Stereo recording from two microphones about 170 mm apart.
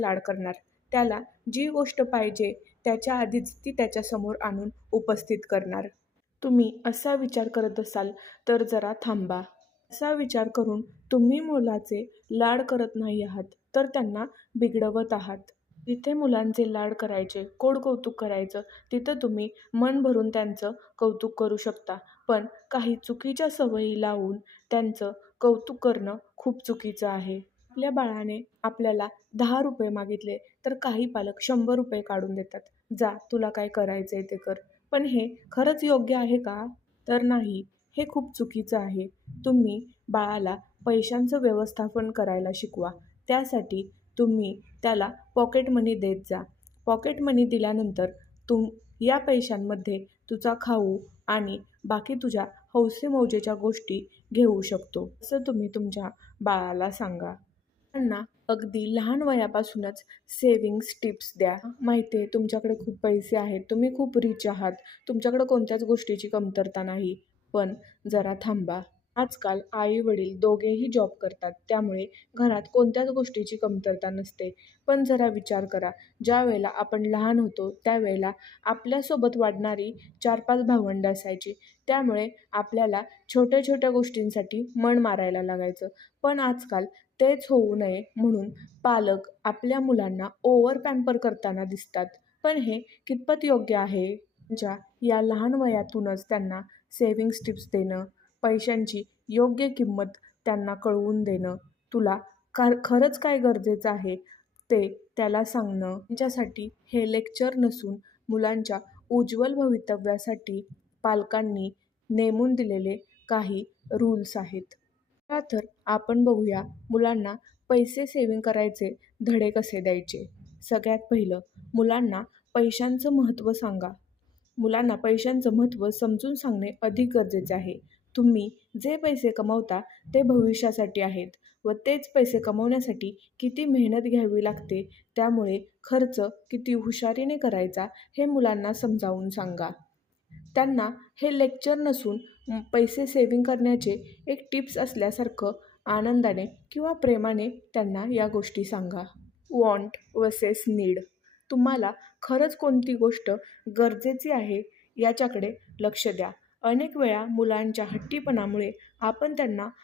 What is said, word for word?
लाड करणार. त्याला जी गोष्ट पाहिजे त्याच्या आधीच ती त्याच्यासमोर आणून उपस्थित करणार. तुम्ही असा विचार करत असाल तर जरा थांबा. असा विचार करून तुम्ही मुलाचे लाड करत नाही आहात तर त्यांना बिघडवत आहात. जिथे मुलांचे लाड करायचे, कोड कौतुक करायचं, तिथं तुम्ही मन भरून त्यांचं कौतुक करू शकता. पण काही चुकीच्या सवयी लावून त्यांचं कौतुक करणं खूप चुकीचं आहे. आपल्या बाळाने आपल्याला दहा रुपये मागितले तर काही पालक शंभर रुपये काढून देतात. जा, तुला काय करायचंय ते कर. पण हे खरंच योग्य आहे का? तर नाही, हे खूप चुकीचं आहे. तुम्ही बाळाला पैशांचं व्यवस्थापन करायला शिकवा. त्यासाठी तुम्ही त्याला पॉकेट मनी देत जा. पॉकेट मनी दिल्यानंतर तुम या पैशांमध्ये तुझा खाऊ आणि बाकी तुझ्या हौसे मौजेच्या गोष्टी घेऊ शकतो असं तुम्ही तुमच्या बाळाला सांगा. त्यांना अगदी लहान वयापासूनच सेविंग्स टिप्स द्या. माहिती आहे तुमच्याकडे खूप पैसे आहेत, तुम्ही खूप रिच आहात, तुमच्याकडे कोणत्याच गोष्टीची कमतरता नाही. पण जरा थांबा. आजकाल आई वडील दोघेही जॉब करतात, त्यामुळे घरात कोणत्याच गोष्टीची कमतरता नसते. पण जरा विचार करा, ज्या वेळेला आपण लहान होतो त्यावेळेला आपल्यासोबत वाढणारी चार पाच भावंडं असायची, त्यामुळे आपल्याला छोट्या छोट्या गोष्टींसाठी मन मारायला लागायचं. पण आजकाल तेच होऊ नये म्हणून पालक आपल्या मुलांना ओव्हर पॅम्पर करताना दिसतात. पण हे कितपत योग्य आहे? त्यांच्या या लहान वयातूनच त्यांना सेविंग्स टिप्स देणं, पैशांची योग्य किंमत त्यांना कळवून देणं, तुला का खरंच काय गरजेचं आहे ते त्याला सांगणं, त्यांच्यासाठी हे लेक्चर नसून मुलांच्या उज्ज्वल भवितव्यासाठी पालकांनी नेमून दिलेले काही रूल्स आहेत. तर आपण बघूया मुलांना पैसे सेव्हिंग करायचे धडे कसे द्यायचे. सगळ्यात पहिलं, मुलांना पैशांचं महत्त्व सांगा. मुलांना पैशांचं महत्त्व समजून सांगणे अधिक गरजेचे आहे. तुम्ही जे पैसे कमवता ते भविष्यासाठी आहेत व तेच पैसे कमवण्यासाठी किती मेहनत घ्यावी लागते, त्यामुळे खर्च किती हुशारीने करायचा हे मुलांना समजावून सांगा. त्यांना हे लेक्चर नसून पैसे सेव्हिंग करण्याचे एक टिप्स असल्यासारखं आनंदाने किंवा प्रेमाने त्यांना या गोष्टी सांगा. Want versus need. तुम्हाला खरंच कोणती गोष्ट गरजेची आहे याच्याकडे लक्ष द्या. अनेक वेळा मुलांच्या हट्टीपणामुळे आपण त्यांना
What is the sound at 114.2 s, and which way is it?
Speech, 25° left (ahead or behind).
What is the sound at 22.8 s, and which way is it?
Speech, 20° left (ahead or behind).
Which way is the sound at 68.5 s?
25° left (ahead or behind).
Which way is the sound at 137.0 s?
35° left (ahead or behind).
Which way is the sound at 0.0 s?
15° left (ahead or behind).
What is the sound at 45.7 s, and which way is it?
Speech, 20° left (ahead or behind).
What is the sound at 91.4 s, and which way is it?
A woman's voice, 25° left (ahead or behind).